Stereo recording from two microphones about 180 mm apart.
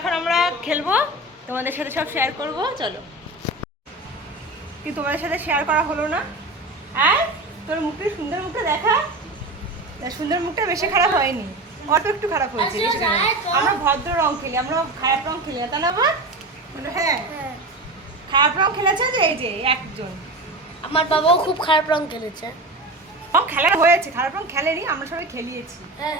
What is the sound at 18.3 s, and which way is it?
A woman's voice, 25° right (ahead or behind).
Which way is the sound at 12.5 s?
30° left (ahead or behind).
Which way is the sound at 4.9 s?
10° right (ahead or behind).